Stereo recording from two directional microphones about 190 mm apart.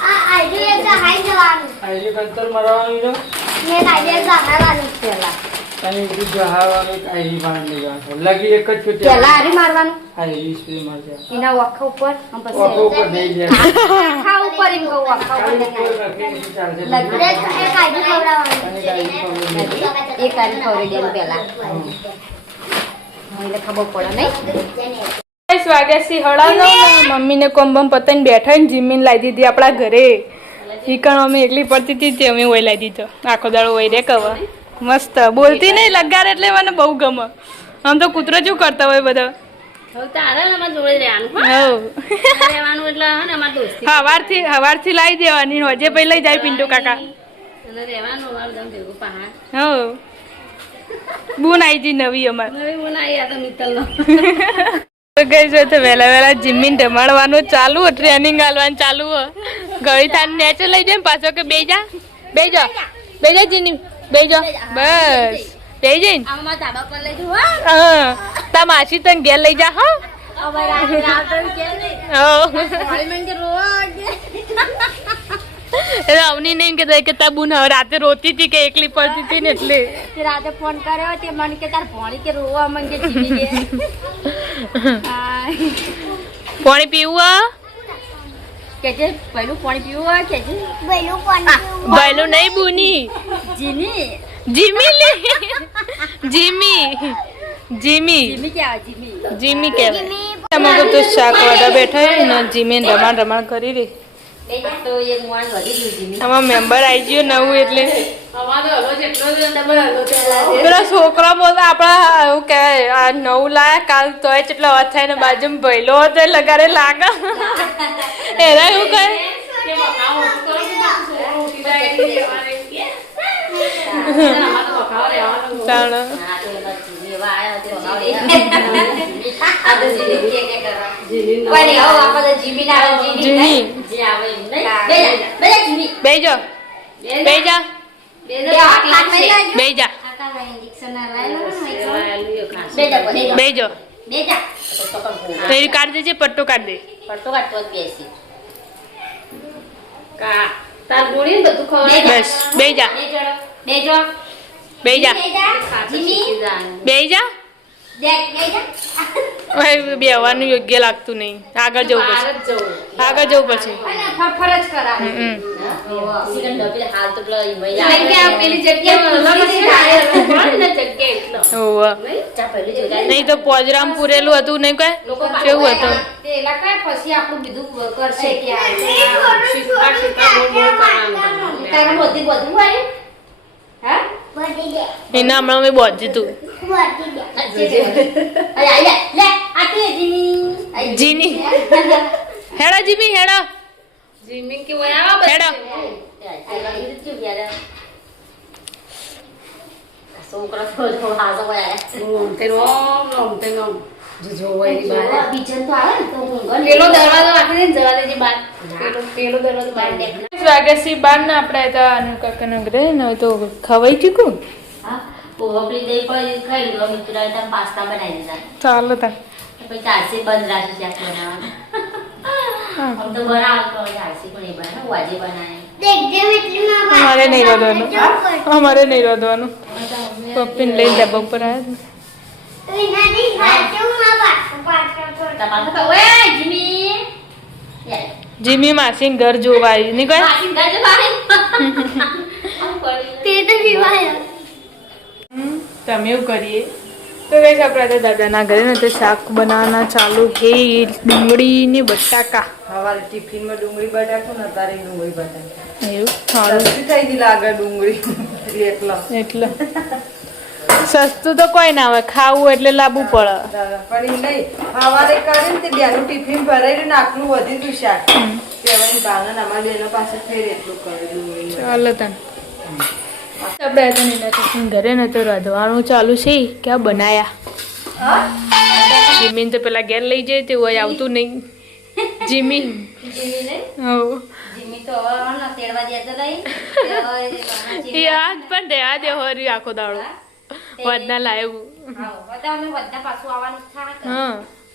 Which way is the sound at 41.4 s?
Centre (ahead or behind).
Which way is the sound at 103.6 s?
25° right (ahead or behind).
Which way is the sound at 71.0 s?
5° left (ahead or behind).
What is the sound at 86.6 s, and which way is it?
A woman's voice, 5° right (ahead or behind).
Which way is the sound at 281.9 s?
Centre (ahead or behind).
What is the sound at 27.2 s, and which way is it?
A woman's voice, 5° right (ahead or behind).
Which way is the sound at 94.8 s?
5° right (ahead or behind).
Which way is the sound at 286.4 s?
Centre (ahead or behind).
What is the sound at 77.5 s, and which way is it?
Speech, 10° right (ahead or behind).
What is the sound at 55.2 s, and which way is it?
A woman's voice, 10° right (ahead or behind).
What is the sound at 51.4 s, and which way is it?
A woman's voice, 5° left (ahead or behind).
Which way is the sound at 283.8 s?
10° left (ahead or behind).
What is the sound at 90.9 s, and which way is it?
A woman's voice, 15° left (ahead or behind).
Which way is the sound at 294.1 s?
5° left (ahead or behind).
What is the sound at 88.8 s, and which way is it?
A woman's voice, 5° left (ahead or behind).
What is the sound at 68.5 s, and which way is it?
Speech, 5° right (ahead or behind).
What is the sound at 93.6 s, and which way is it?
A woman's voice, 10° left (ahead or behind).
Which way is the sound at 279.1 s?
5° right (ahead or behind).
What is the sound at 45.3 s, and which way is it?
A woman's voice, 5° left (ahead or behind).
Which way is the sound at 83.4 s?
5° left (ahead or behind).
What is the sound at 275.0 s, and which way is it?
A woman's voice, 10° left (ahead or behind).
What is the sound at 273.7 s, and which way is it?
Speech, centre (ahead or behind).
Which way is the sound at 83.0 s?
10° right (ahead or behind).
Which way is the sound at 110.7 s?
5° left (ahead or behind).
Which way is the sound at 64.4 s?
10° right (ahead or behind).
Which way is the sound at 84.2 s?
10° right (ahead or behind).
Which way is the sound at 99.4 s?
15° left (ahead or behind).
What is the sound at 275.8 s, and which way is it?
A woman's voice, 30° left (ahead or behind).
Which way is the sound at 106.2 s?
10° left (ahead or behind).